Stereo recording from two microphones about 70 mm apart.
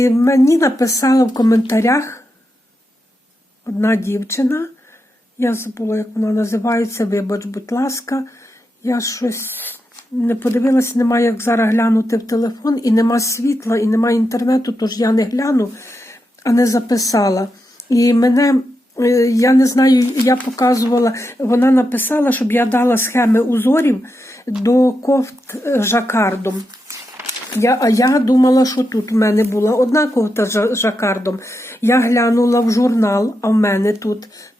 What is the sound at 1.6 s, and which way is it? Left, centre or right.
Speech, left.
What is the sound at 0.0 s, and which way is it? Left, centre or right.
Speech, left.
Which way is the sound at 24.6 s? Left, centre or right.
Left.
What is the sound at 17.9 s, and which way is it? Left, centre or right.
Speech, left.